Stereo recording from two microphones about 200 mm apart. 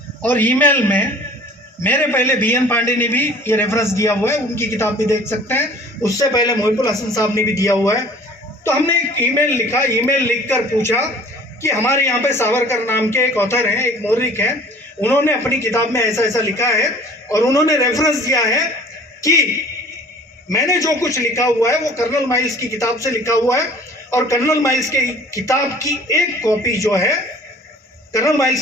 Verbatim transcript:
और ईमेल में मेरे पहले बी एन पांडे ने भी ये रेफरेंस दिया हुआ है, उनकी किताब भी देख सकते हैं, उससे पहले मोहिबुल हसन साहब ने भी दिया हुआ है। तो हमने एक ईमेल लिखा, ईमेल लिखकर पूछा कि हमारे यहाँ पे सावरकर नाम के एक ऑथर हैं, एक मौर्रिक हैं, उन्होंने अपनी किताब में ऐसा ऐसा लिखा है और उन्होंने रेफरेंस दिया है कि मैंने जो कुछ लिखा हुआ है वो कर्नल माइल्स की किताब से लिखा हुआ है और कर्नल माइल्स के किताब की एक कॉपी जो है कर्नल माइल्स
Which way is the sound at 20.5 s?
15° left (ahead or behind).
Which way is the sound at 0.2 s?
10° left (ahead or behind).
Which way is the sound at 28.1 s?
15° left (ahead or behind).